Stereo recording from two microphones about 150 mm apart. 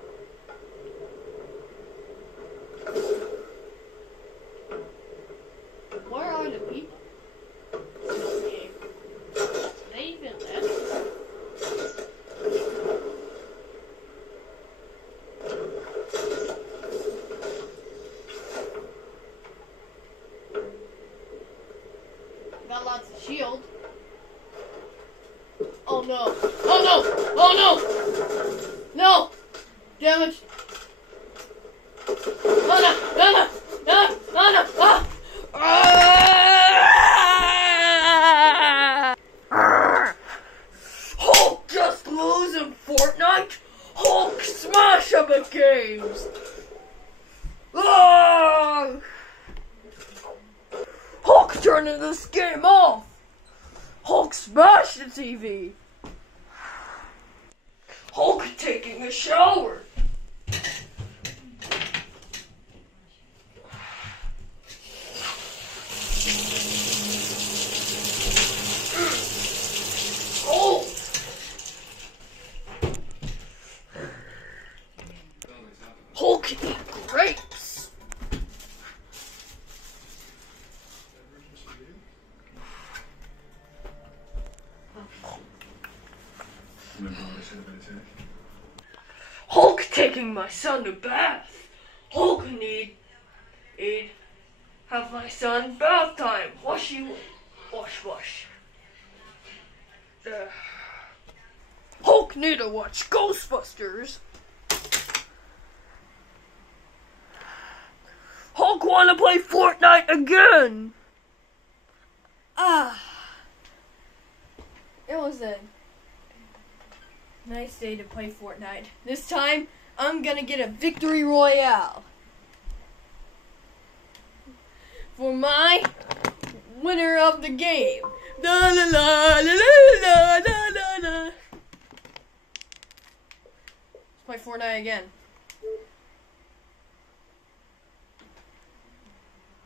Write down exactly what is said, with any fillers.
Where are the people? Okay. Are they even left? Got lots of shield. Oh no! Oh no! Oh no! No! Damage! Oh no! No! No! No! No! No! Ah! Ah! Hulk just lose in Fortnite? Hulk smash up at games! Ah! Hulk turning this game off! Hulk smash the T V! Hulk taking a shower! Hulk! Hulk eat grapes! Hulk taking my son to bath. Hulk need, need have my son bath time. Washy, wash, wash. Uh, Hulk need to watch Ghostbusters. Hulk wanna play Fortnite again. Ah, it was a nice day to play Fortnite. This time, I'm gonna get a victory royale for my winner of the game. La la la la la la la la. Let's play Fortnite again.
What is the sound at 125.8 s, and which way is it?
Typing, 90° left.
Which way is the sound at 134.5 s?
5° right (ahead or behind).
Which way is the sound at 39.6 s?
5° left (ahead or behind).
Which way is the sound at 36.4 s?
10° left (ahead or behind).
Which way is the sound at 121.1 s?
30° right (ahead or behind).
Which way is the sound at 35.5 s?
20° left (ahead or behind).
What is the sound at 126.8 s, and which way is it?
Speech, 10° right (ahead or behind).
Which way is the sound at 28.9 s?
50° left (ahead or behind).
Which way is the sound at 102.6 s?
30° left (ahead or behind).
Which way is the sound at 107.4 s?
10° right (ahead or behind).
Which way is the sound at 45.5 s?
15° left (ahead or behind).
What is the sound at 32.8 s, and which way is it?
Speech, 45° left (ahead or behind).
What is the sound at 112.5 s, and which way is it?
Babbling, 20° right (ahead or behind).